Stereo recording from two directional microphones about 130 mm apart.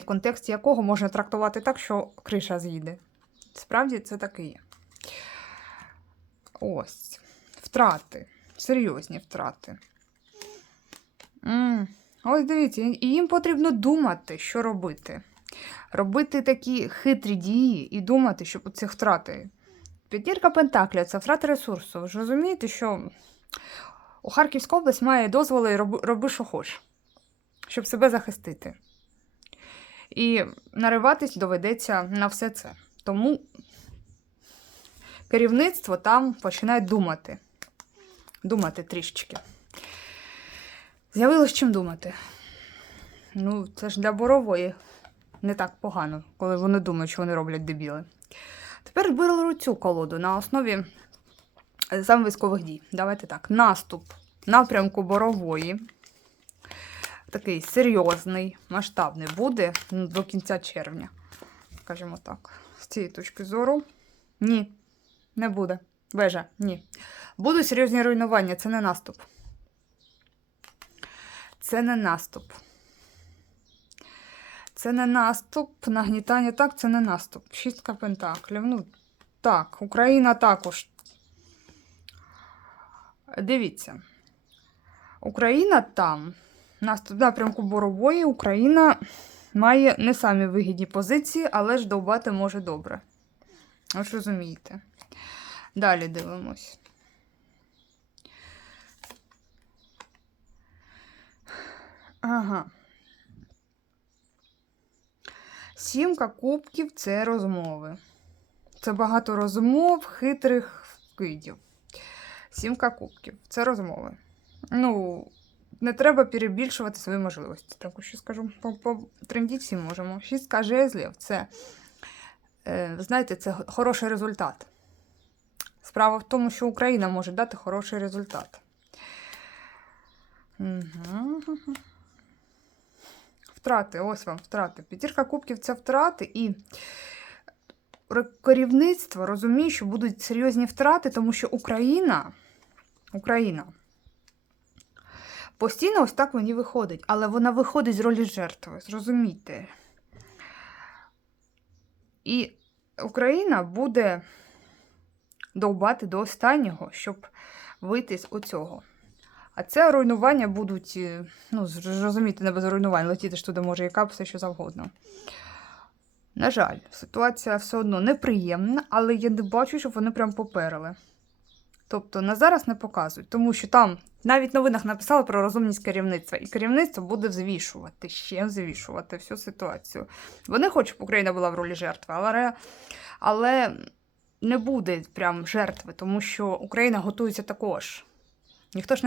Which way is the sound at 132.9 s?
30° right (ahead or behind).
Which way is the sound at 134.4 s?
25° right (ahead or behind).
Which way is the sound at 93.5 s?
25° right (ahead or behind).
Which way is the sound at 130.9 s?
15° right (ahead or behind).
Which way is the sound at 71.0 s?
20° right (ahead or behind).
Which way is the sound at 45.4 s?
15° right (ahead or behind).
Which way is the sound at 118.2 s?
15° right (ahead or behind).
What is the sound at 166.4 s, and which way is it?
Speech, 25° right (ahead or behind).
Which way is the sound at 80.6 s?
45° right (ahead or behind).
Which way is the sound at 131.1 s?
30° right (ahead or behind).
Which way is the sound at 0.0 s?
35° right (ahead or behind).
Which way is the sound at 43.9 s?
15° right (ahead or behind).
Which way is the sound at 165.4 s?
35° right (ahead or behind).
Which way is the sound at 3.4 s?
20° right (ahead or behind).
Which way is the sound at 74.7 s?
15° right (ahead or behind).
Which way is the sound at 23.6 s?
30° right (ahead or behind).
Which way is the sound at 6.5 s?
45° right (ahead or behind).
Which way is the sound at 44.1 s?
Centre (ahead or behind).